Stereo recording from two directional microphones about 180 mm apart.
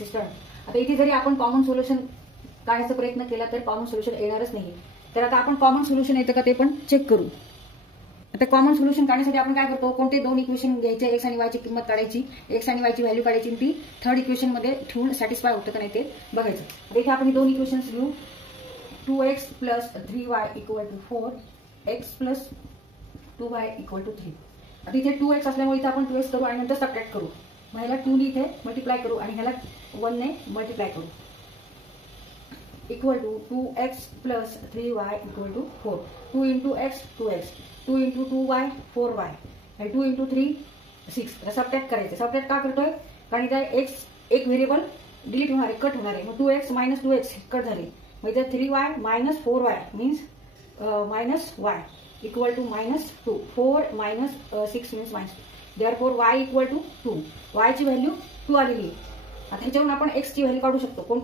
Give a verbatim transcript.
आता इथे जरी आपण कॉमन सोल्युशन काढायचा प्रयत्न केला तर कॉमन सोल्युशन येणारच नाही. तर आता आपण कॉमन सोल्युशन येतं का ते पण चेक करू. आता कॉमन सोल्युशन काढण्यासाठी आपण काय करतो, कोणते दोन इक्वेशन घ्यायचे, एक्स आणि वायची किंमत काढायची, एक्स आणि वायची व्हॅल्यू काढायची, ती थर्ड इक्वेशन मध्ये ठेवून सॅटिस्फाय होतं का नाही ते बघायचं. आता इथे आपण दोन इक्वेशन्स लिहू. To x plus three y equal to four, x plus two y equal to three. आता इथे टू एक्स असल्यामुळे इथे आपण टू एक्स करू आणि नंतर सबट्रॅक्ट करू. मग ह्याला टू ने इथे मल्टिप्लाय करू आणि ह्याला वन ने मल्टिप्लाय करू. Equal to to x plus three y equal to four. Two into x to x, two into two Y four y आणि two into three six. Subtract करायचं. सबट्रॅक्ट का करतोय, कारण इथे एक्स एक व्हेरिएबल डिलीट होणार आहे, कट होणार आहे. मग to x minus two x cut झाले. मग इथे three y minus four y means minus y equal to minus two. Four minus six means minus two. Therefore y equal to to. वायची value to आलेली आहे. आता ह्याच्यावरून आपण एक्सची value काढू शकतो.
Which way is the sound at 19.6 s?
35° left (ahead or behind).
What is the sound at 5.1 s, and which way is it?
A woman's voice, 45° left (ahead or behind).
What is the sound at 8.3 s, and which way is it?
A woman's voice, 60° left (ahead or behind).